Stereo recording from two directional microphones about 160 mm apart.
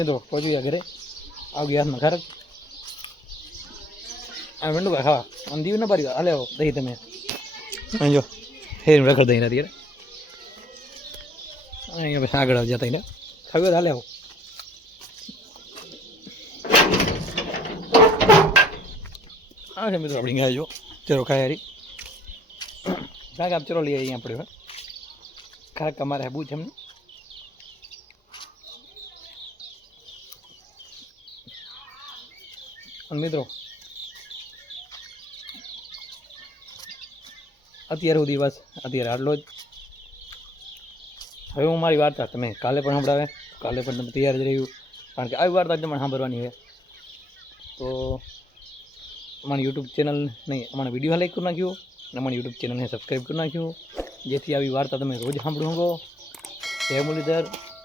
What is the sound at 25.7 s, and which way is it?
Speech, 20° left (ahead or behind).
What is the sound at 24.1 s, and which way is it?
Speech, 15° left (ahead or behind).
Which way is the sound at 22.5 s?
25° left (ahead or behind).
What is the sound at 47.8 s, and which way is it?
Speech, 20° left (ahead or behind).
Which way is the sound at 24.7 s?
40° left (ahead or behind).